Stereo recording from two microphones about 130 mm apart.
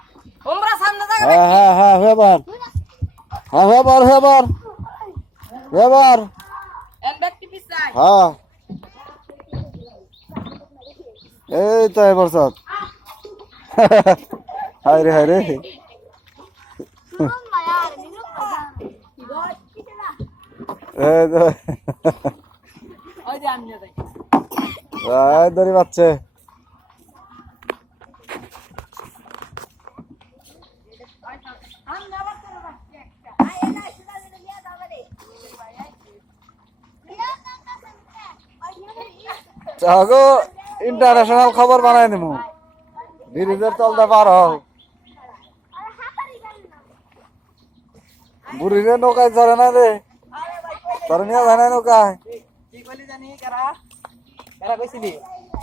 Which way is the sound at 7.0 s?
40° right (ahead or behind).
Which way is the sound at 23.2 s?
30° left (ahead or behind).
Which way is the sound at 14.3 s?
15° left (ahead or behind).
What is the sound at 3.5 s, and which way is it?
A man's voice, 35° left (ahead or behind).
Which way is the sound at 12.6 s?
Centre (ahead or behind).